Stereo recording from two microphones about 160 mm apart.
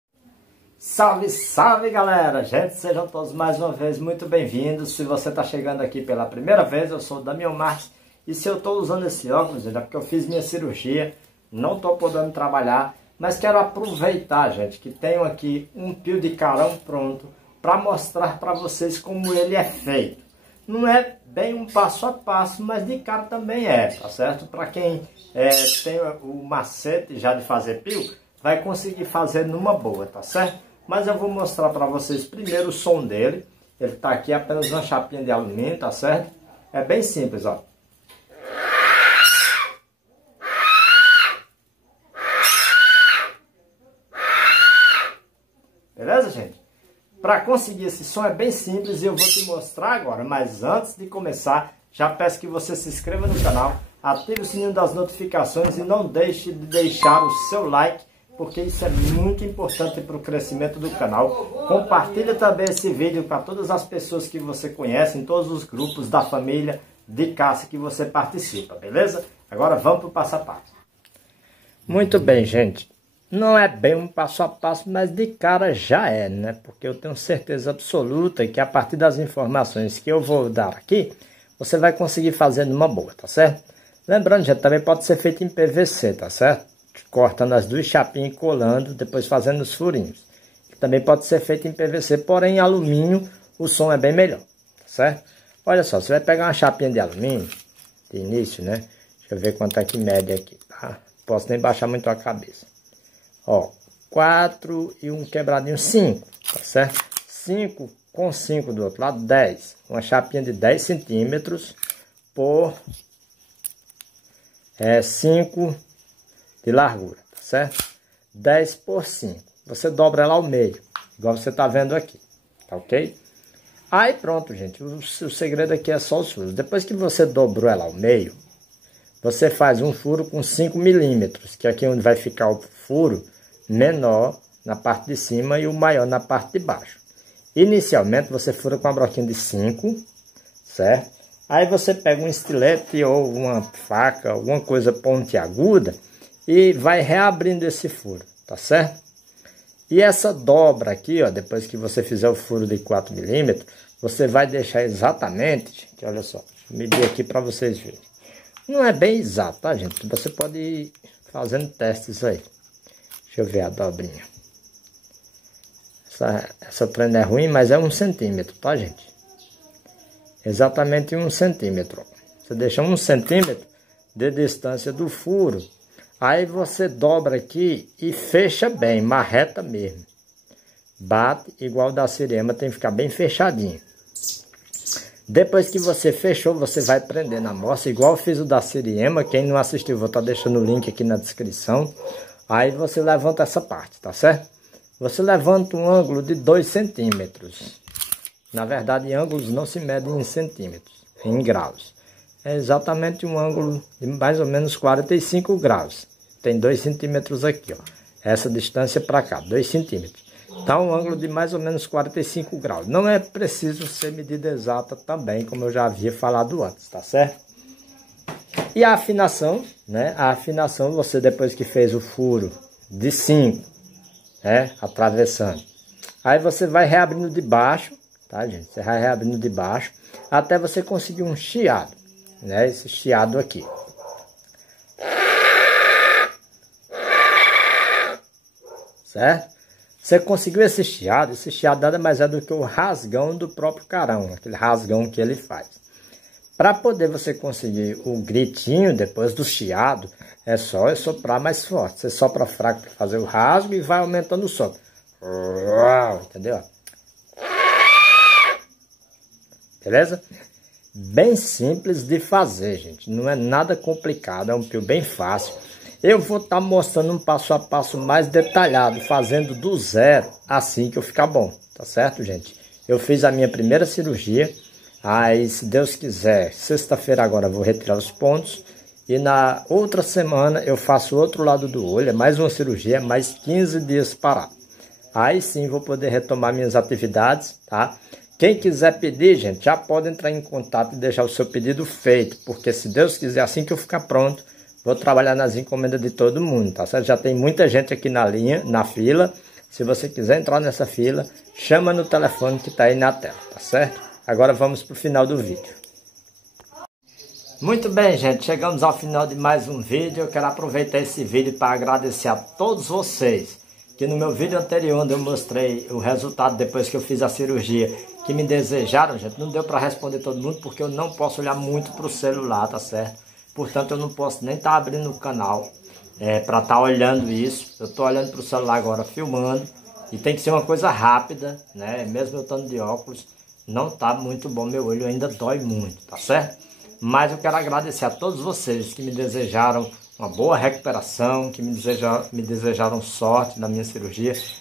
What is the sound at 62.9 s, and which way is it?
Speech, 15° left (ahead or behind).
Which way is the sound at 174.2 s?
10° left (ahead or behind).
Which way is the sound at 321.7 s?
5° left (ahead or behind).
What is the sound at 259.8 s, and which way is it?
Speech, 15° left (ahead or behind).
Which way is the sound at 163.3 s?
10° left (ahead or behind).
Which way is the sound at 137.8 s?
15° left (ahead or behind).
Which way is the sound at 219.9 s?
15° left (ahead or behind).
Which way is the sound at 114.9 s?
15° left (ahead or behind).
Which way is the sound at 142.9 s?
Centre (ahead or behind).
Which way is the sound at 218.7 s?
Centre (ahead or behind).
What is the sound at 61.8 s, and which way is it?
Speech, 15° left (ahead or behind).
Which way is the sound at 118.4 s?
15° left (ahead or behind).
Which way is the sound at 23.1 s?
15° left (ahead or behind).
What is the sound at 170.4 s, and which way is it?
Speech, 15° left (ahead or behind).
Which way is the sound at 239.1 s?
15° left (ahead or behind).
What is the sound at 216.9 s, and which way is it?
Speech, 20° left (ahead or behind).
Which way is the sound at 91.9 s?
10° left (ahead or behind).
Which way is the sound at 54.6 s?
15° left (ahead or behind).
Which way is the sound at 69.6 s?
15° left (ahead or behind).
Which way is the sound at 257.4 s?
5° left (ahead or behind).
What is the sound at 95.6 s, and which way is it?
Speech, 10° left (ahead or behind).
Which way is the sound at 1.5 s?
15° left (ahead or behind).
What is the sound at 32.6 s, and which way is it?
Speech, 10° left (ahead or behind).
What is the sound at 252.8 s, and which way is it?
Speech, 20° left (ahead or behind).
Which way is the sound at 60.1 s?
10° left (ahead or behind).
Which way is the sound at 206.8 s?
10° left (ahead or behind).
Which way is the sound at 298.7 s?
5° left (ahead or behind).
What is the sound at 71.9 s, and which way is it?
Speech, 10° left (ahead or behind).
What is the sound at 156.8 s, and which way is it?
Speech, centre (ahead or behind).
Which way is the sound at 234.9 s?
5° left (ahead or behind).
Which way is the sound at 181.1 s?
10° left (ahead or behind).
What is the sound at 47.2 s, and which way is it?
Speech, 10° left (ahead or behind).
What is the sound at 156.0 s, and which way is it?
Speech, 20° left (ahead or behind).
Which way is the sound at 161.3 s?
10° left (ahead or behind).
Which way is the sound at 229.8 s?
10° left (ahead or behind).